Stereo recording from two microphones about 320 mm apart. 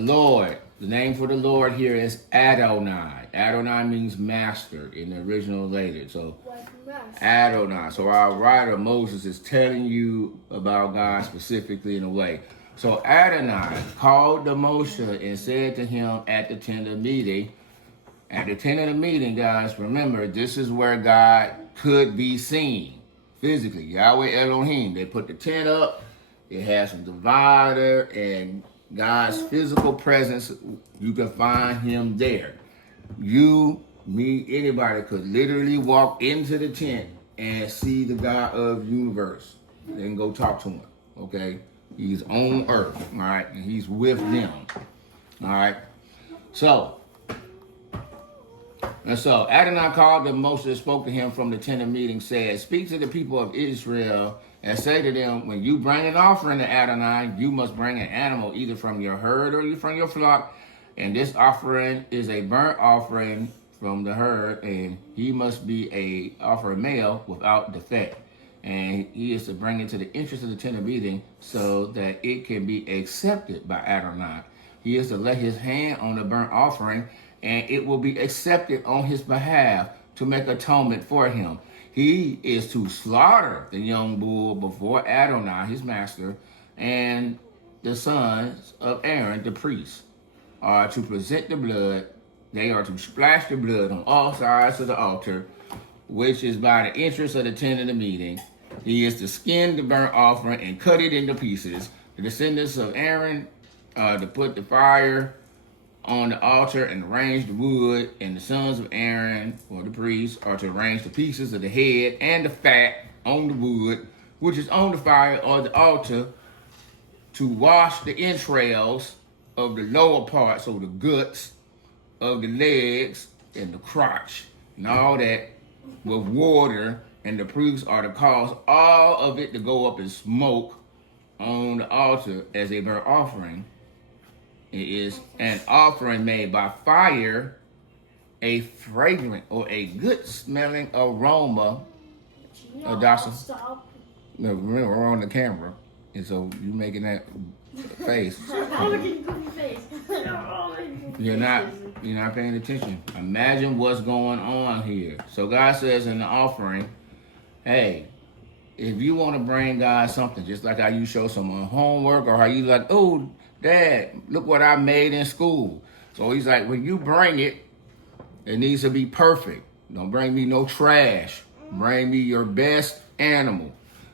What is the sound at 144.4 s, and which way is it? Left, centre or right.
Speech, right.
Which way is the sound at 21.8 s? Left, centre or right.
Right.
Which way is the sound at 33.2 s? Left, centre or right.
Right.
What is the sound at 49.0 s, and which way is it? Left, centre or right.
Speech, right.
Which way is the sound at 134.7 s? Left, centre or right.
Right.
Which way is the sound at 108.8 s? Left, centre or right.
Right.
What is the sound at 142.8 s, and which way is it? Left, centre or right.
Speech, right.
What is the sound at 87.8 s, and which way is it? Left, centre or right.
Speech, right.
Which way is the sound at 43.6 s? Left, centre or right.
Right.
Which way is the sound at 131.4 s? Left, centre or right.
Right.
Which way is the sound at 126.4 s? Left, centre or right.
Right.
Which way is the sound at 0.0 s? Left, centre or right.
Right.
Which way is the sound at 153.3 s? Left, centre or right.
Right.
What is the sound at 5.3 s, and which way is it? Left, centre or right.
Speech, right.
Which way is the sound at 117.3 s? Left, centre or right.
Right.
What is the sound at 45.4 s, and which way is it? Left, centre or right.
Speech, right.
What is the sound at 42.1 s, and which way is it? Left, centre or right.
Speech, right.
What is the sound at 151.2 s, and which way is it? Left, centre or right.
Speech, right.